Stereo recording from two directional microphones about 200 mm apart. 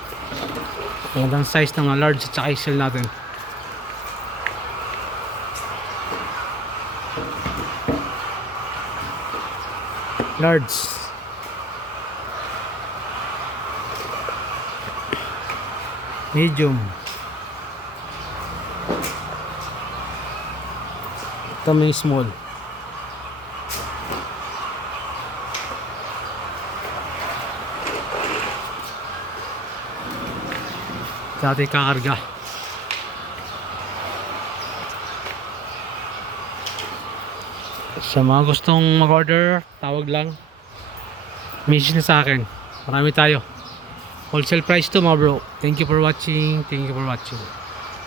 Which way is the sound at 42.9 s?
25° left (ahead or behind).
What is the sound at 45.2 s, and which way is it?
Speech, 25° right (ahead or behind).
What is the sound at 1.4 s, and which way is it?
Speech, 5° left (ahead or behind).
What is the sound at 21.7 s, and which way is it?
Speech, 25° left (ahead or behind).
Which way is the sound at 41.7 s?
15° right (ahead or behind).